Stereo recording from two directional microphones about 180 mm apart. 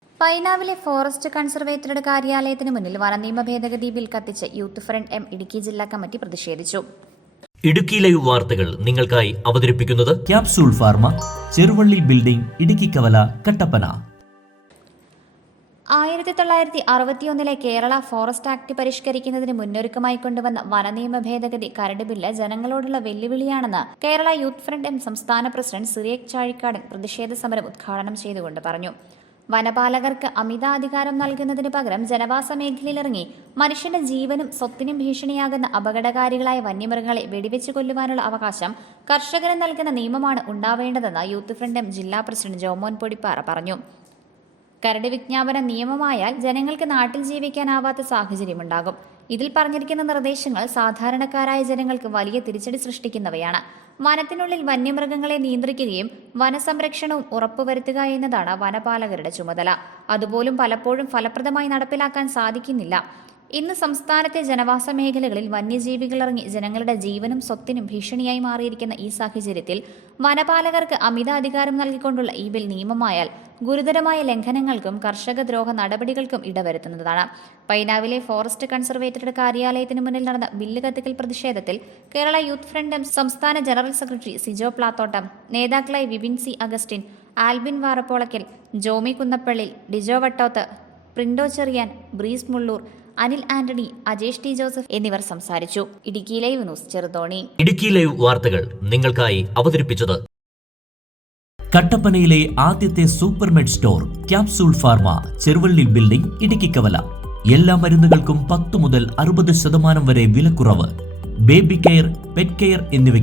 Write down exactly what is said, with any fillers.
പൈനാവിലെ forest കൺസർവേറ്ററുടെ കാര്യാലയത്തിന് മുന്നിൽ വനനിയമ ഭേദഗതി bill കത്തിച്ച് യൂത്ത് ഫ്രണ്ട് എം ഇടുക്കി ജില്ലാ കമ്മിറ്റി പ്രതിഷേധിച്ചു. ഇടുക്കി ലൈവ് വാർത്തകൾ നിങ്ങൾക്കായി അവതരിപ്പിക്കുന്നത് capsule pharma, Cheruvally building, Idukki കവല, കട്ടപ്പന. ആയിരത്തി തൊള്ളായിരത്തി അറുപത്തിയൊന്നിലെ കേരള ഫോറസ്റ്റ് ആക്ട് പരിഷ്കരിക്കുന്നതിന് മുന്നൊരുക്കമായി കൊണ്ടുവന്ന വനനിയമ ഭേദഗതി കരട് bill ജനങ്ങളോടുള്ള വെല്ലുവിളിയാണെന്ന് Kerala youth front M സംസ്ഥാന പ്രസിഡന്റ് സിറിയക് ചാഴിക്കാടൻ പ്രതിഷേധ സമരം ഉദ്ഘാടനം ചെയ്തുകൊണ്ട് പറഞ്ഞു. വനപാലകർക്ക് അമിതാധികാരം നൽകുന്നതിന് പകരം ജനവാസ മേഖലയിലിറങ്ങി മനുഷ്യന്റെ ജീവനും സ്വത്തിനും ഭീഷണിയാകുന്ന അപകടകാരികളായ വന്യമൃഗങ്ങളെ വെടിവെച്ച് കൊല്ലുവാനുള്ള അവകാശം കർഷകന് നൽകുന്ന നിയമമാണ് ഉണ്ടാവേണ്ടതെന്ന് യൂത്ത് ഫ്രണ്ട് എം ജില്ലാ പ്രസിഡന്റ് ജോമോൻ പൊടിപ്പാറ പറഞ്ഞു. കരട് വിജ്ഞാപനം നിയമമായാൽ ജനങ്ങൾക്ക് നാട്ടിൽ ജീവിക്കാനാവാത്ത സാഹചര്യമുണ്ടാകും. ഇതിൽ പറഞ്ഞിരിക്കുന്ന നിർദ്ദേശങ്ങൾ സാധാരണക്കാരായ ജനങ്ങൾക്ക് വലിയ തിരിച്ചടി സൃഷ്ടിക്കുന്നവയാണ്. വനത്തിനുള്ളിൽ വന്യമൃഗങ്ങളെ നിയന്ത്രിക്കുകയും വനസംരക്ഷണവും ഉറപ്പുവരുത്തുക എന്നതാണ് വനപാലകരുടെ ചുമതല. അതുപോലും പലപ്പോഴും ഫലപ്രദമായി നടപ്പിലാക്കാൻ സാധിക്കുന്നില്ല. ഇന്ന് സംസ്ഥാനത്തെ ജനവാസ മേഖലകളിൽ വന്യജീവികളിറങ്ങി ജനങ്ങളുടെ ജീവനും സ്വത്തിനും ഭീഷണിയായി മാറിയിരിക്കുന്ന ഈ സാഹചര്യത്തിൽ വനപാലകർക്ക് അമിത അധികാരം നൽകിക്കൊണ്ടുള്ള ഈ ബിൽ നിയമമായാൽ ഗുരുതരമായ ലംഘനങ്ങൾക്കും കർഷകദ്രോഹ നടപടികൾക്കും ഇടവരുത്തുന്നതാണ്. പൈനാവിലെ ഫോറസ്റ്റ് കൺസർവേറ്ററുടെ കാര്യാലയത്തിന് മുന്നിൽ നടന്ന ബില്ല് കത്തിക്കൽ പ്രതിഷേധത്തിൽ കേരള യൂത്ത് ഫ്രണ്ട് എം സംസ്ഥാന general secretary Sijo Plathottam, നേതാക്കളായി Vipin C Augustine, Albin വാറപ്പോളക്കൽ, Jomy Kunnappilly, Dijo Vattoth, Prindo Cherian, breeze Mulloor, Anil Antony, Ajesh T Joseph എന്നിവർ സംസാരിച്ചു. Idukki live news Cheruthoni. Idukki live വാർത്തകൾ നിങ്ങൾക്കായി അവതരിപ്പിച്ചത് കട്ടപ്പനയിലെ ആദ്യത്തെ supermed store capsule pharma, Cheruvally building, Idukki കവല. എല്ലാ മരുന്നുകൾക്കും പത്ത് മുതൽ അറുപത് ശതമാനം വരെ വിലക്കുറവ്. ബേബി കെയർ, പെറ്റ് കെയർ എന്നിവ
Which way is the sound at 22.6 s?
30° right (ahead or behind).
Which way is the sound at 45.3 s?
35° right (ahead or behind).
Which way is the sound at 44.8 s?
35° right (ahead or behind).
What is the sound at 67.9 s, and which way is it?
A woman's voice, 40° right (ahead or behind).